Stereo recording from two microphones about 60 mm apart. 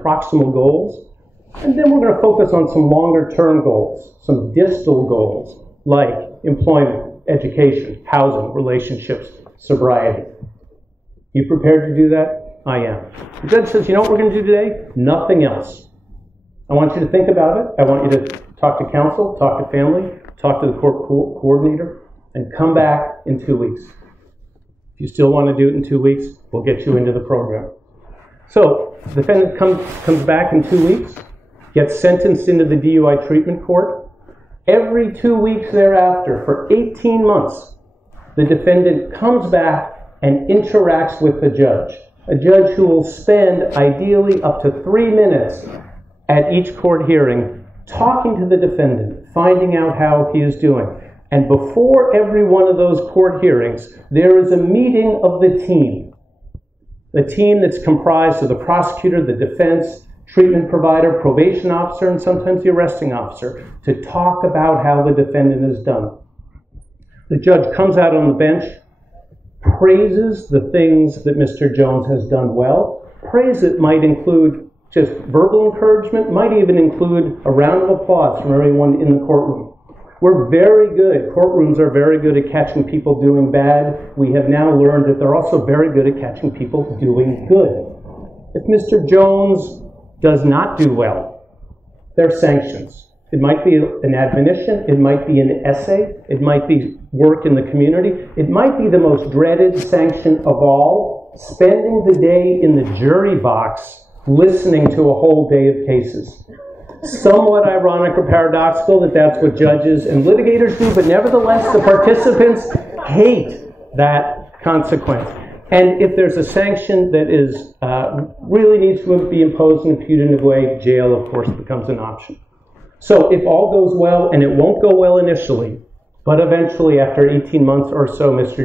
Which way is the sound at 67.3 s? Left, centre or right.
Right.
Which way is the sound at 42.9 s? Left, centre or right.
Right.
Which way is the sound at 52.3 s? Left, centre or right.
Right.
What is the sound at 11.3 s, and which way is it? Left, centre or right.
A man's voice, right.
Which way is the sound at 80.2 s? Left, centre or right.
Right.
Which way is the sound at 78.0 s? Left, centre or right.
Right.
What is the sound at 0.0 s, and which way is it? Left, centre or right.
A man's voice, right.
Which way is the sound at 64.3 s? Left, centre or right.
Right.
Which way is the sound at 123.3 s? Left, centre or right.
Right.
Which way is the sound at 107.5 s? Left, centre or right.
Right.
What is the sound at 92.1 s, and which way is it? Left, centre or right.
A man's voice, right.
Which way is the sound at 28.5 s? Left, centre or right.
Right.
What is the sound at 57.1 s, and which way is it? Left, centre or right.
Speech, right.